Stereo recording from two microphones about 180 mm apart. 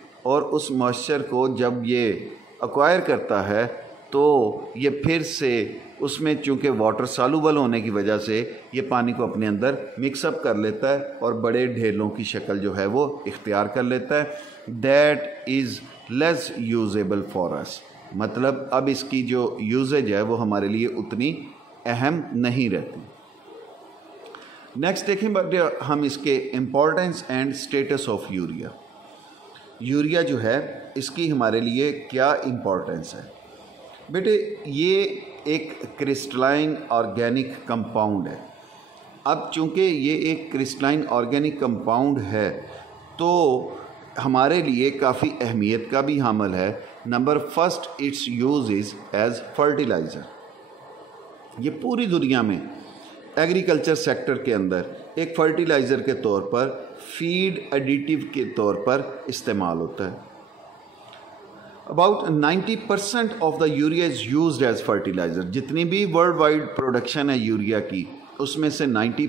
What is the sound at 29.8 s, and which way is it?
A man's voice, 25° right (ahead or behind).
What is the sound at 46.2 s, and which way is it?
A man's voice, 25° right (ahead or behind).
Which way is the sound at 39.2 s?
30° right (ahead or behind).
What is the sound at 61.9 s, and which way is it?
A man's voice, 30° right (ahead or behind).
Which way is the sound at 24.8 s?
25° right (ahead or behind).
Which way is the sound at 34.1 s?
20° right (ahead or behind).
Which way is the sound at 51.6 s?
30° right (ahead or behind).